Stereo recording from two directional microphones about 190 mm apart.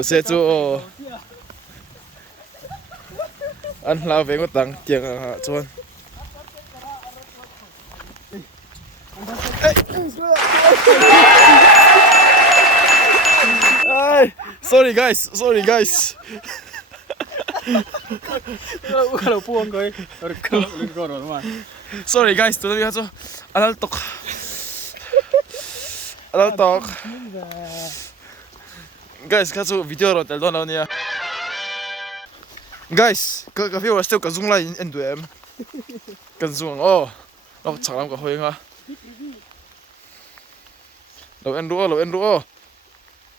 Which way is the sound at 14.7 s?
Centre (ahead or behind).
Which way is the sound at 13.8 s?
10° left (ahead or behind).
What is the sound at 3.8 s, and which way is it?
Speech, 10° left (ahead or behind).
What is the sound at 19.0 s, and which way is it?
Speech, 5° left (ahead or behind).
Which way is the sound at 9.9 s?
45° right (ahead or behind).